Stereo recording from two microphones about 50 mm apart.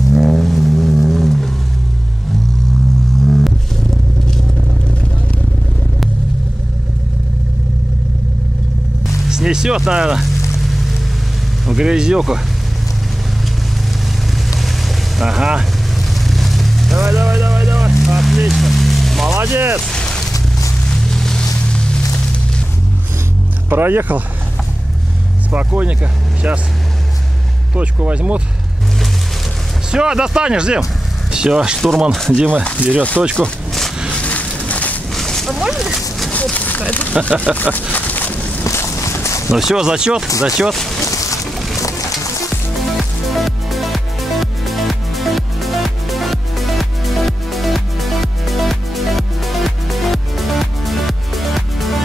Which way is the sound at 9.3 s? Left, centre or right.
Centre.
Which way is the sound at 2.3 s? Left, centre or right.
Centre.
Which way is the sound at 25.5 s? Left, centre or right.
Right.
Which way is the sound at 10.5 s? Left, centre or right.
Centre.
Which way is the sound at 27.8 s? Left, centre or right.
Right.